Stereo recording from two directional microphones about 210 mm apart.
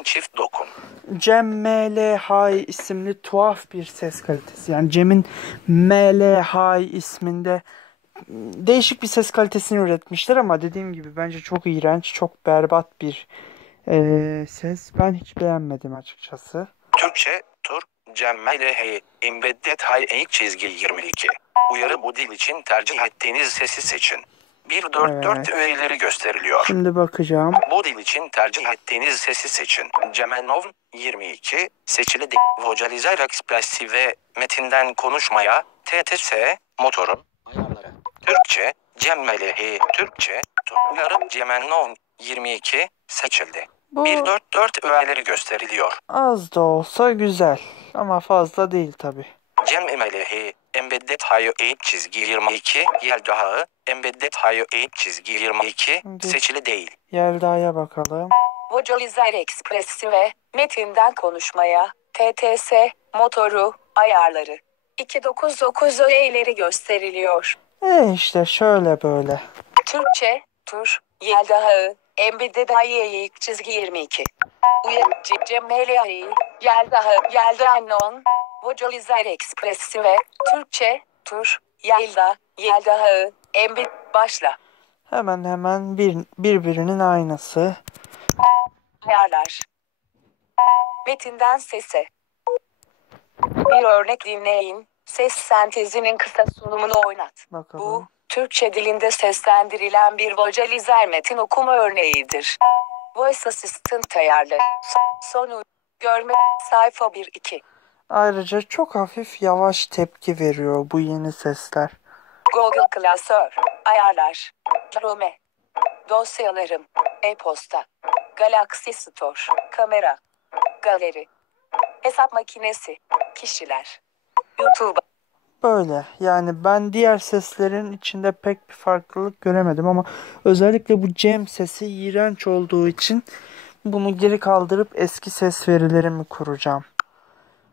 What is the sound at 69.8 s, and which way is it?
A woman's voice, 50° left (ahead or behind).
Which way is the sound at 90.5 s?
45° left (ahead or behind).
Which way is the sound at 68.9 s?
25° left (ahead or behind).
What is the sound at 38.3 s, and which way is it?
Speech, 50° left (ahead or behind).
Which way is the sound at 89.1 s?
50° left (ahead or behind).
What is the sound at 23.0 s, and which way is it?
Speech, 50° left (ahead or behind).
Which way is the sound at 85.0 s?
20° left (ahead or behind).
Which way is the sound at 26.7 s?
25° left (ahead or behind).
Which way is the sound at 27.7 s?
50° left (ahead or behind).